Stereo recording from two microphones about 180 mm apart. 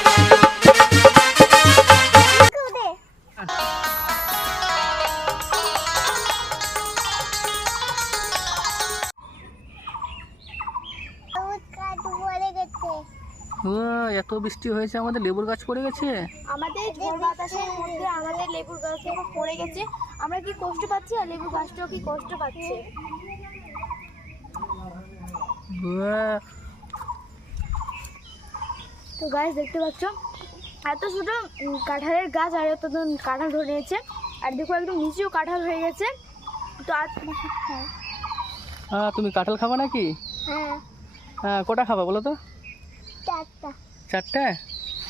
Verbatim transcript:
এত বৃষ্টি হয়েছে আমাদের লেবুর গাছ পড়ে গেছে। আমাদের ঝড় বাতাসের মধ্যে আমাদের লেবুর গাছ পড়ে গেছে। আমরা কি কষ্ট পাচ্ছি আর লেবুর গাছটাও কি কষ্ট পাচ্ছে। তো গাছ দেখতে পাচ্ছ এত ছোট কাঁঠালের গাছ আর এত কাঁঠাল ধরে নিয়েছে। আর দেখো একদম নিচেও কাঁঠাল হয়ে গেছে। তো আর হ্যাঁ তুমি কাঁঠাল খাবা নাকি? হ্যাঁ হ্যাঁ কটা খাবা বলো তো? চারটা। চারটা?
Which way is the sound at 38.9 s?
10° left (ahead or behind).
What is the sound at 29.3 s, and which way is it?
Speech, 10° left (ahead or behind).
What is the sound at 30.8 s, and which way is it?
Speech, centre (ahead or behind).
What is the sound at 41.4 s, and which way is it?
Speech, 15° left (ahead or behind).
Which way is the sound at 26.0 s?
15° left (ahead or behind).